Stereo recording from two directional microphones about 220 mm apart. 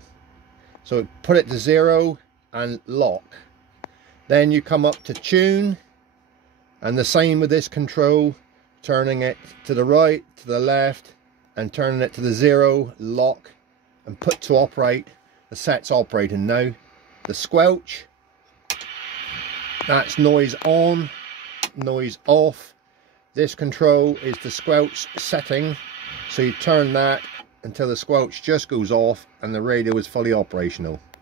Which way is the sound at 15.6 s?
60° right (ahead or behind).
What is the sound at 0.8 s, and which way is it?
Speech, 55° right (ahead or behind).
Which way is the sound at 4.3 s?
55° right (ahead or behind).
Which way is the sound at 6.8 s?
55° right (ahead or behind).